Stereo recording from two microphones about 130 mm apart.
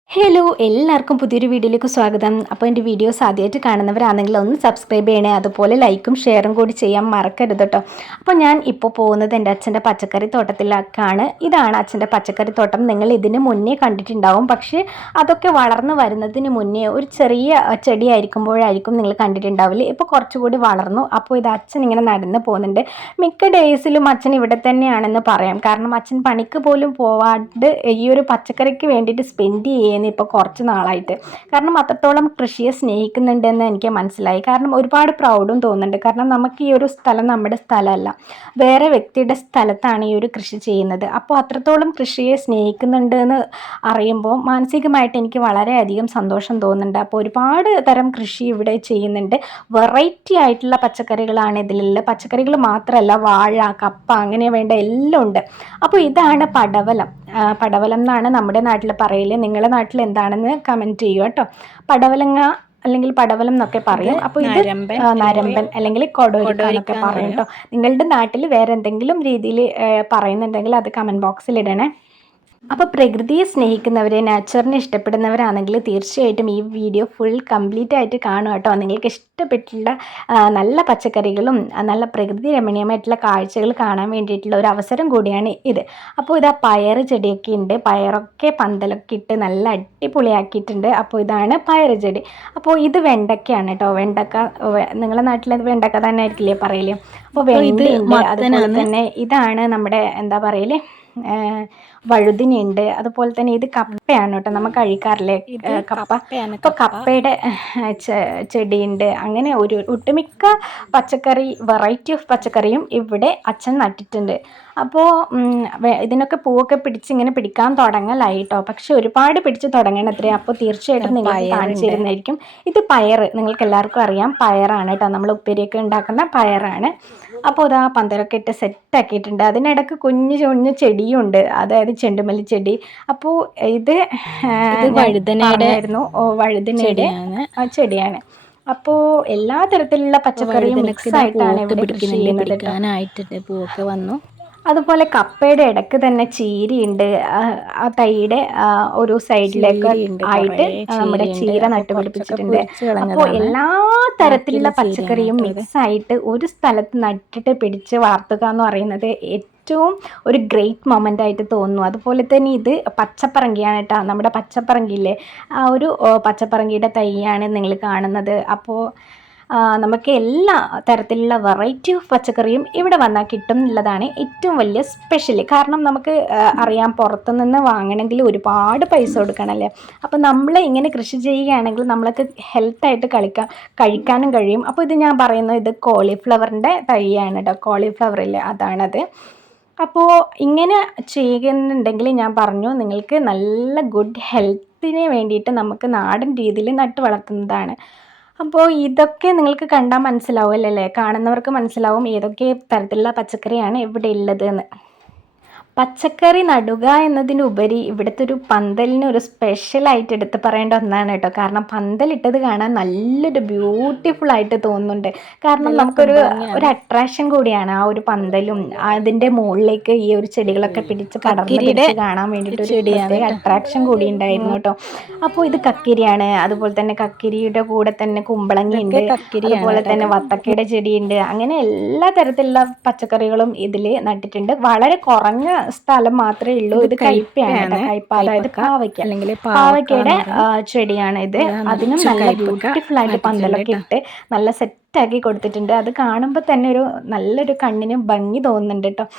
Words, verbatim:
Hello എല്ലാവർക്കും പുതിയൊരു വീഡിയോയിലേക്ക് സ്വാഗതം. അപ്പോൾ എൻ്റെ വീഡിയോസ് ആദ്യമായിട്ട് കാണുന്നവരാണെങ്കിൽ ഒന്ന് സബ്സ്ക്രൈബ് ചെയ്യണേ, അതുപോലെ ലൈക്കും ഷെയറും കൂടി ചെയ്യാൻ മറക്കരുത് കേട്ടോ. അപ്പോൾ ഞാൻ ഇപ്പോൾ പോകുന്നത് എൻ്റെ അച്ഛൻ്റെ പച്ചക്കറി തോട്ടത്തിലേക്കാണ്. ഇതാണ് അച്ഛൻ്റെ പച്ചക്കറി തോട്ടം. നിങ്ങൾ ഇതിന് മുന്നേ കണ്ടിട്ടുണ്ടാവും, പക്ഷേ അതൊക്കെ വളർന്നു വരുന്നതിന് മുന്നേ ഒരു ചെറിയ ചെടി ആയിരിക്കുമ്പോഴായിരിക്കും നിങ്ങൾ കണ്ടിട്ടുണ്ടാവില്ല. ഇപ്പോൾ കുറച്ചുകൂടി വളർന്നു. അപ്പോൾ ഇത് അച്ഛൻ ഇങ്ങനെ നടന്ന് പോകുന്നുണ്ട്. മിക്ക ഡേയ്സിലും അച്ഛൻ ഇവിടെ തന്നെയാണെന്ന് പറയാം, കാരണം അച്ഛൻ പണിക്ക് പോലും പോവാണ്ട് ഈ ഒരു പച്ചക്കറിക്ക് വേണ്ടിയിട്ട് സ്പെൻഡ് ചെയ്യുന്നത് ഇപ്പോൾ കുറച്ച് നാളായിട്ട്. കാരണം അത്രത്തോളം കൃഷിയെ സ്നേഹിക്കുന്നുണ്ടെന്ന് എനിക്ക് മനസ്സിലായി. കാരണം ഒരുപാട് പ്രൗഡും തോന്നുന്നുണ്ട്. കാരണം നമുക്ക് ഈ ഒരു സ്ഥലം നമ്മുടെ സ്ഥലമല്ല, വേറെ വ്യക്തിയുടെ സ്ഥലത്താണ് ഈ ഒരു കൃഷി ചെയ്യുന്നത്. അപ്പോൾ അത്രത്തോളം കൃഷിയെ സ്നേഹിക്കുന്നുണ്ട് എന്ന് അറിയുമ്പോൾ മാനസികമായിട്ട് എനിക്ക് വളരെയധികം സന്തോഷം തോന്നുന്നുണ്ട്. അപ്പോൾ ഒരുപാട് തരം കൃഷി ഇവിടെ ചെയ്യുന്നുണ്ട്. വെറൈറ്റി ആയിട്ടുള്ള പച്ചക്കറികളാണ് ഇതിലുള്ള. പച്ചക്കറികൾ മാത്രമല്ല, വാഴ, കപ്പ, അങ്ങനെ വേണ്ട എല്ലാം ഉണ്ട്. അപ്പോൾ ഇതാണ് പടവലം. പടവലം എന്നാണ് നമ്മുടെ നാട്ടിൽ പറയല്. നിങ്ങളുടെ നാട്ടിൽ എന്താണെന്ന് കമൻറ്റ് ചെയ്യുക കേട്ടോ. പടവലങ്ങ അല്ലെങ്കിൽ പടവലം എന്നൊക്കെ പറയും. അപ്പോൾ ഇത് നരമ്പൻ അല്ലെങ്കിൽ കൊടോരിക്ക എന്നൊക്കെ പറയും കേട്ടോ. നിങ്ങളുടെ നാട്ടിൽ വേറെ എന്തെങ്കിലും രീതിയിൽ പറയുന്നുണ്ടെങ്കിൽ അത് കമൻറ്റ് ബോക്സിൽ ഇടണേ. അപ്പോൾ പ്രകൃതിയെ സ്നേഹിക്കുന്നവർ, നാച്ചറിനെ ഇഷ്ടപ്പെടുന്നവരാണെങ്കിൽ തീർച്ചയായിട്ടും ഈ വീഡിയോ ഫുൾ കംപ്ലീറ്റ് ആയിട്ട് കാണുക കേട്ടോ. നിങ്ങൾക്ക് ഇഷ്ടപ്പെട്ടുള്ള നല്ല പച്ചക്കറികളും നല്ല പ്രകൃതി രമണീയമായിട്ടുള്ള കാഴ്ചകൾ കാണാൻ വേണ്ടിയിട്ടുള്ള ഒരു അവസരം കൂടിയാണ് ഇത്. അപ്പോൾ ഇതാ പയർ ചെടിയൊക്കെ ഉണ്ട്. പയറൊക്കെ പന്തലൊക്കെ ഇട്ട് നല്ല അടിപൊളിയാക്കിയിട്ടുണ്ട്. അപ്പോൾ ഇതാണ് പയർ ചെടി. അപ്പോൾ ഇത് വെണ്ടക്കയാണ് കേട്ടോ. വെണ്ടക്ക നിങ്ങളുടെ നാട്ടിൽ വെണ്ടക്ക തന്നെ ആയിരിക്കില്ലേ പറയല്. അപ്പോൾ വെണ്ടയുണ്ട്. അതുപോലെ തന്നെ ഇതാണ് നമ്മുടെ എന്താ പറയല് വഴുതിനുണ്ട്. അതുപോലെ തന്നെ ഇത് കപ്പയാണ് കേട്ടോ. നമുക്ക് കഴിക്കാറില്ലേ കപ്പ. അപ്പോൾ കപ്പയുടെ ചെടിയുണ്ട്. അങ്ങനെ ഒരു ഒട്ടുമിക്ക പച്ചക്കറി, വെറൈറ്റി ഓഫ് പച്ചക്കറിയും ഇവിടെ അച്ഛൻ നട്ടിട്ടുണ്ട്. അപ്പോൾ ഇതിനൊക്കെ പൂവൊക്കെ പിടിച്ച് ഇങ്ങനെ പിടിക്കാൻ തുടങ്ങലായിട്ടോ. പക്ഷെ ഒരുപാട് പിടിച്ച് തുടങ്ങണത്രേ. അപ്പോൾ തീർച്ചയായിട്ടും നിങ്ങൾ കാണിച്ചു തരുന്നതായിരിക്കും. ഇത് പയർ, നിങ്ങൾക്ക് എല്ലാവർക്കും അറിയാം പയറാണ് കേട്ടോ. നമ്മൾ ഉപ്പേരിയൊക്കെ ഉണ്ടാക്കുന്ന പയറാണ്. അപ്പോൾ ഇതാ പന്തലൊക്കെ ഇട്ട് സെറ്റാക്കിയിട്ടുണ്ട്. അതിനിടയ്ക്ക് കുഞ്ഞു കുഞ്ഞു ചെടിയും ഉണ്ട്, അതായത് ചെണ്ടുമല്ലി ചെടി. അപ്പോൾ ഇത് വഴുതനയായിരുന്നു വഴുതനയുടെ ചെടിയാണ്. അപ്പോൾ എല്ലാ തരത്തിലുള്ള പച്ചക്കറിയും മിക്സ് ആയിട്ടാണ് ഇവിടെ കൃഷി ചെയ്യുന്നത്. പൂവൊക്കെ വന്നു. അതുപോലെ കപ്പയുടെ ഇടയ്ക്ക് തന്നെ ചീരയുണ്ട്. ആ തൈയുടെ ഒരു സൈഡിലേക്ക് ആയിട്ട് നമ്മുടെ ചീര നട്ടുപിടിപ്പിച്ചിട്ടുണ്ട്. അപ്പോൾ എല്ലാ തരത്തിലുള്ള പച്ചക്കറിയും മിക്സ് ആയിട്ട് ഒരു സ്ഥലത്ത് നട്ടിട്ട് പിടിച്ച് വളർത്തുക എന്ന് പറയുന്നത് ഏറ്റവും ഒരു ഗ്രേറ്റ് മൊമെൻ്റ് ആയിട്ട് തോന്നുന്നു. അതുപോലെ തന്നെ ഇത് പച്ചപ്പറങ്കിയാണ് കേട്ടോ. നമ്മുടെ പച്ചപ്പറങ്കിയില്ലേ, ആ ഒരു പച്ചപ്പറങ്കിയുടെ തൈയാണ് നിങ്ങൾ കാണുന്നത്. അപ്പോൾ നമുക്ക് എല്ലാ തരത്തിലുള്ള വെറൈറ്റി ഓഫ് പച്ചക്കറിയും ഇവിടെ വന്നാൽ കിട്ടും എന്നുള്ളതാണ് ഏറ്റവും വലിയ സ്പെഷ്യൽ. കാരണം നമുക്ക് അറിയാം, പുറത്തുനിന്ന് വാങ്ങണമെങ്കിൽ ഒരുപാട് പൈസ കൊടുക്കണമല്ലേ. അപ്പോൾ നമ്മൾ ഇങ്ങനെ കൃഷി ചെയ്യുകയാണെങ്കിൽ നമ്മൾക്ക് ഹെൽത്തായിട്ട് കളിക്കാൻ കഴിക്കാനും കഴിയും. അപ്പോൾ ഇത് ഞാൻ പറയുന്നത് ഇത് കോളിഫ്ലവറിൻ്റെ തൈയാണ് കേട്ടോ. കോളിഫ്ലവറില്ലേ, അതാണത്. അപ്പോൾ ഇങ്ങനെ ചെയ്യുന്നുണ്ടെങ്കിൽ ഞാൻ പറഞ്ഞു നിങ്ങൾക്ക് നല്ല ഗുഡ് ഹെൽത്തിന് വേണ്ടിയിട്ട് നമുക്ക് നാടൻ രീതിയിൽ നട്ട് വളർത്തുന്നതാണ്. അപ്പോൾ ഇതൊക്കെ നിങ്ങൾക്ക് കണ്ടാൽ മനസ്സിലാവും അല്ലേ, കാണുന്നവർക്ക് മനസ്സിലാവും ഏതൊക്കെ തരത്തിലുള്ള പച്ചക്കറിയാണ് ഇവിടെ ഉള്ളത് എന്ന്. പച്ചക്കറി നടുക എന്നതിനുപരി ഇവിടുത്തെ ഒരു പന്തലിന് ഒരു സ്പെഷ്യലായിട്ട് എടുത്ത് പറയേണ്ട ഒന്നാണ് കേട്ടോ. കാരണം പന്തലിട്ടത് കാണാൻ നല്ലൊരു ബ്യൂട്ടിഫുൾ ആയിട്ട് തോന്നുന്നുണ്ട്. കാരണം നമുക്കൊരു ഒരു അട്രാക്ഷൻ കൂടിയാണ് ആ ഒരു പന്തലും അതിൻ്റെ മുകളിലേക്ക് ഈ ഒരു ചെടികളൊക്കെ പിടിച്ച് പടർന്ന് പിടിച്ച് കാണാൻ വേണ്ടിയിട്ട് ഒരു പ്രത്യേക അട്രാക്ഷൻ കൂടി ഉണ്ടായിരുന്നു കേട്ടോ. അപ്പോൾ ഇത് കക്കിരിയാണ്. അതുപോലെ തന്നെ കക്കിരിയുടെ കൂടെ തന്നെ കുമ്പളങ്ങയുണ്ട്, അതുപോലെ തന്നെ വത്തക്കയുടെ ചെടിയുണ്ട്. അങ്ങനെ എല്ലാ തരത്തിലുള്ള പച്ചക്കറികളും ഇതിൽ നട്ടിട്ടുണ്ട്. വളരെ കുറഞ്ഞ സ്ഥലം മാത്രമേ ഉള്ളൂ. ഇത് കയ്പയാണ്, കയ്പ അതായത് പാവയ്ക്ക അല്ലെങ്കിൽ പാവയ്ക്കയുടെ ചെടിയാണ് ഇത്. അതിനും നല്ല ബ്യൂട്ടിഫുൾ ആയിട്ട് പന്തലൊക്കെ ഇട്ട് നല്ല സെറ്റാക്കി കൊടുത്തിട്ടുണ്ട്. അത് കാണുമ്പോൾ തന്നെ ഒരു നല്ലൊരു കണ്ണിന് ഭംഗി തോന്നുന്നുണ്ട് കേട്ടോ.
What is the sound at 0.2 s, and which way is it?
A woman's voice, centre (ahead or behind).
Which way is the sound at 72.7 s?
5° right (ahead or behind).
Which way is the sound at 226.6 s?
Centre (ahead or behind).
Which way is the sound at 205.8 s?
5° right (ahead or behind).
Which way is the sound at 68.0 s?
10° left (ahead or behind).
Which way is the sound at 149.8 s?
15° right (ahead or behind).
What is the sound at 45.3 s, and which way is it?
A woman's voice, 5° left (ahead or behind).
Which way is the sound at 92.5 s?
5° right (ahead or behind).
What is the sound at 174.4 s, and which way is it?
Speech, centre (ahead or behind).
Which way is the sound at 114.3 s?
Centre (ahead or behind).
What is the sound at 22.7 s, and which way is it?
A woman's voice, 10° left (ahead or behind).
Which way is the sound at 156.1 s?
5° right (ahead or behind).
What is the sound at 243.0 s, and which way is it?
A woman's voice, 10° right (ahead or behind).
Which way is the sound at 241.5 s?
10° right (ahead or behind).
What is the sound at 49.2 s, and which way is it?
A woman's voice, 5° left (ahead or behind).